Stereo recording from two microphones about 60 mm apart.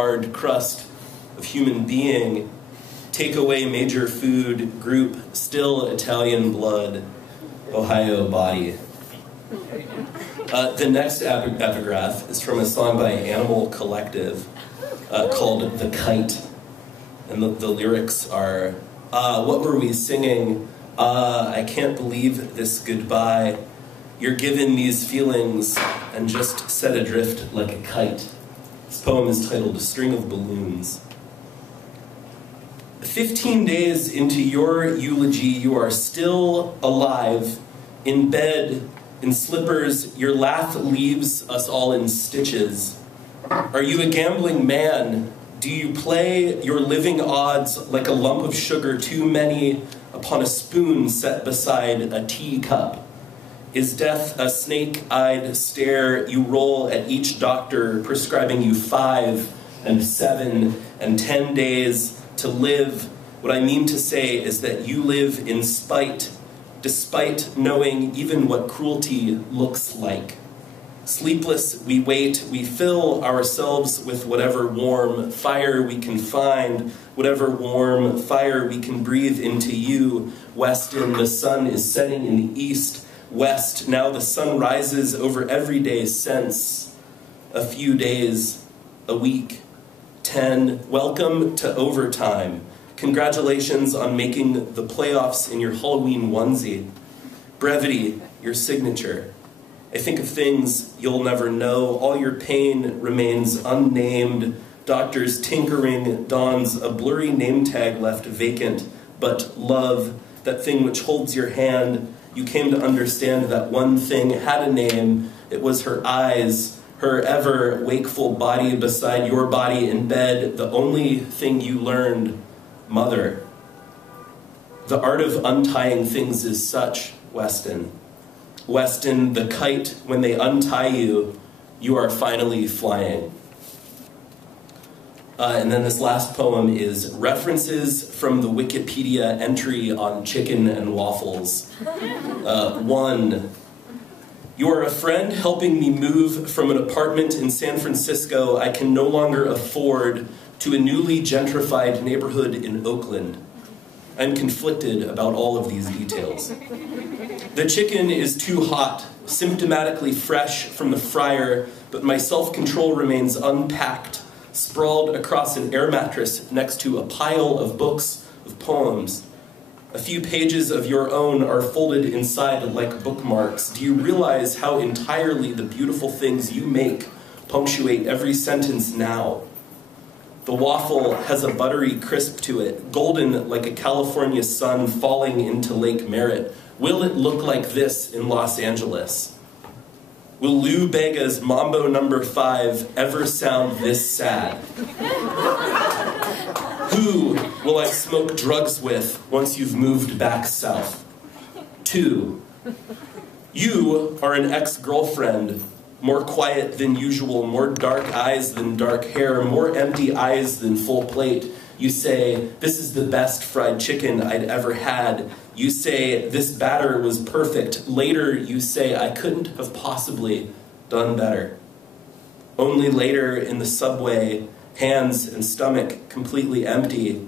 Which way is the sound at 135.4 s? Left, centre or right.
Centre.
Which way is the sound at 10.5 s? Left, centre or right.
Centre.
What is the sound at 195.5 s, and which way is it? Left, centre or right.
Speech, centre.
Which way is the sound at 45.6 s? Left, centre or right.
Centre.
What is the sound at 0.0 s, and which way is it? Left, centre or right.
Speech, centre.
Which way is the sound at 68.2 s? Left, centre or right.
Centre.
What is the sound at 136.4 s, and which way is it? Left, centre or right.
A man's voice, centre.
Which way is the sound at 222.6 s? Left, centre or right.
Centre.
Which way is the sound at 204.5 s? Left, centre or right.
Centre.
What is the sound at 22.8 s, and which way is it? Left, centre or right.
Speech, centre.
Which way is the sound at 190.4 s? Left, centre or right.
Centre.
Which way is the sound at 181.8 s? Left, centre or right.
Centre.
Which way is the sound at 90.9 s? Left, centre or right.
Centre.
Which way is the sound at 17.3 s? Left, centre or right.
Centre.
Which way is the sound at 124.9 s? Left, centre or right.
Centre.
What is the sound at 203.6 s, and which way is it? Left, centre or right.
Speech, centre.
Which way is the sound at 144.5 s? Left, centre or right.
Centre.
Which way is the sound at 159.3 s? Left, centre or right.
Centre.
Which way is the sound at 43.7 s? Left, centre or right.
Centre.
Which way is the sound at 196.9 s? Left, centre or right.
Centre.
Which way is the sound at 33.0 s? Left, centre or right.
Centre.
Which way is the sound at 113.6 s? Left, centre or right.
Centre.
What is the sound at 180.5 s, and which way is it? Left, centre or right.
Speech, centre.